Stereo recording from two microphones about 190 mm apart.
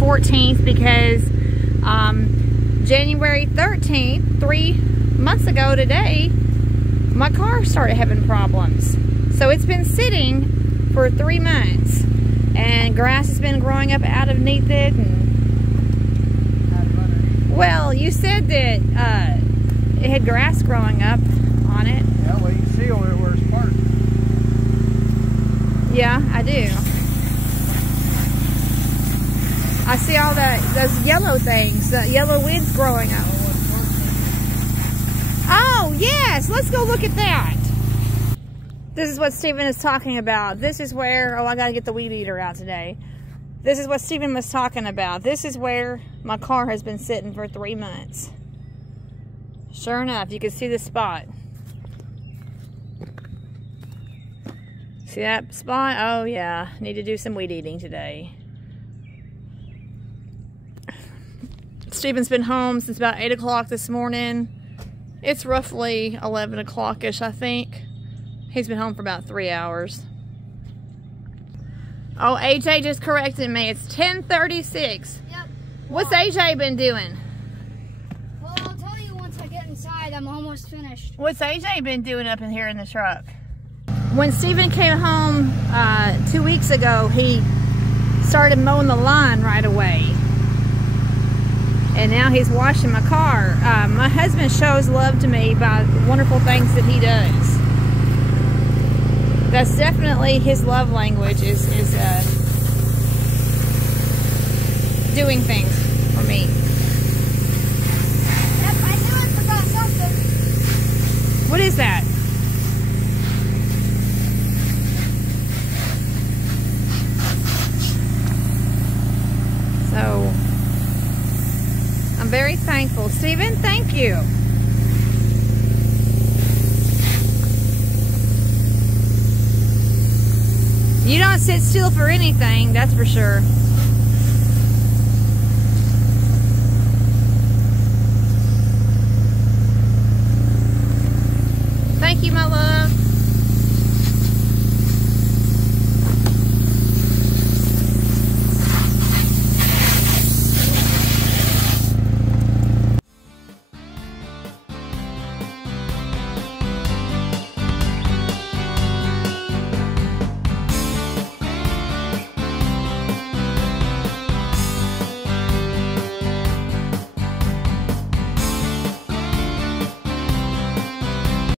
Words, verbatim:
fourteenth because um, January thirteenth, three months ago today, my car started having problems. So it's been sitting for three months. And grass has been growing up out underneath it. And, well, you said that uh, it had grass growing up on it. Yeah, well, you can see over there where it's parked. Yeah, I do. I see all that, those yellow things, the yellow weeds growing up. Oh, yes, let's go look at that. This is what Stephen is talking about. This is where, oh, I gotta get the weed eater out today. This is what Stephen was talking about. This is where my car has been sitting for three months. Sure enough, you can see the spot. See that spot? Oh yeah, need to do some weed eating today. Stephen's been home since about eight o'clock this morning. It's roughly eleven o'clock-ish, I think. He's been home for about three hours. Oh, A J just corrected me. It's ten thirty-six. Yep. What's well, A J been doing? Well, I'll tell you once I get inside. I'm almost finished. What's A J been doing up in here in the truck? When Stephen came home uh, two weeks ago, he started mowing the lawn right away. And now he's washing my car. Uh, my husband shows love to me by the wonderful things that he does. That's definitely his love language, is, is uh, doing things for me. Yep, I knew I forgot something. What is that? So, I'm very thankful. Stephen, thank you. You don't sit still for anything, that's for sure. Thank you, my love.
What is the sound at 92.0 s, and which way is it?
Speech, 5° right (ahead or behind).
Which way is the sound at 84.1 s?
15° right (ahead or behind).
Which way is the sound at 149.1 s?
35° right (ahead or behind).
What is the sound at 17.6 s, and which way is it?
Speech, 5° left (ahead or behind).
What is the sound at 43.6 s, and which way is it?
Speech, 15° left (ahead or behind).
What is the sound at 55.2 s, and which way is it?
Speech, 5° left (ahead or behind).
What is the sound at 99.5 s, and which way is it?
Speech, 5° left (ahead or behind).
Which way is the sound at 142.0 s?
5° right (ahead or behind).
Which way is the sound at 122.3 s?
Centre (ahead or behind).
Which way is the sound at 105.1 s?
Centre (ahead or behind).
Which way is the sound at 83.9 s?
Centre (ahead or behind).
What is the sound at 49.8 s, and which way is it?
Speech, 10° left (ahead or behind).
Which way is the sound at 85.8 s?
15° right (ahead or behind).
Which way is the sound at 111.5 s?
5° left (ahead or behind).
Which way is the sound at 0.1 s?
5° left (ahead or behind).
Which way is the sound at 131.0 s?
Centre (ahead or behind).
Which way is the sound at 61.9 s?
Centre (ahead or behind).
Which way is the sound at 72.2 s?
Centre (ahead or behind).